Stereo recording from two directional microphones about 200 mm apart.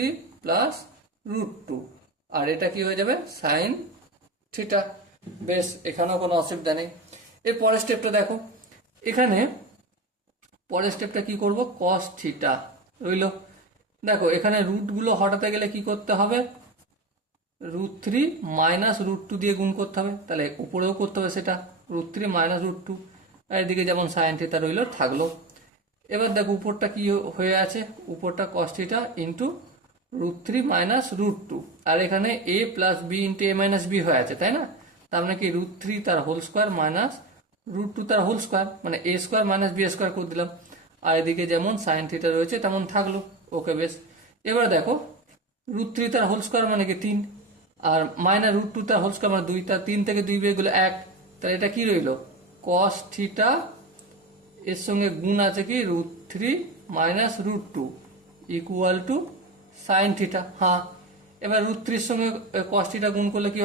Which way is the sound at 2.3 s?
50° right (ahead or behind).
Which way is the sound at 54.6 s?
40° right (ahead or behind).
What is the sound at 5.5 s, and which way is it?
Speech, 35° right (ahead or behind).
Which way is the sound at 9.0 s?
40° right (ahead or behind).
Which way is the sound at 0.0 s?
50° right (ahead or behind).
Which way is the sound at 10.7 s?
40° right (ahead or behind).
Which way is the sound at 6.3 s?
20° right (ahead or behind).